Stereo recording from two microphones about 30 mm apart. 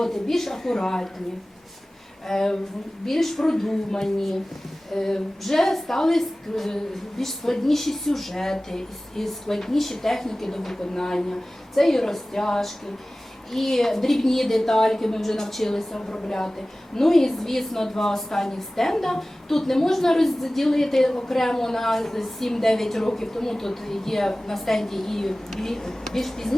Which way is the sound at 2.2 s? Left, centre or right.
Centre.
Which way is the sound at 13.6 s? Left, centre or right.
Centre.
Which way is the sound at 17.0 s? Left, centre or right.
Centre.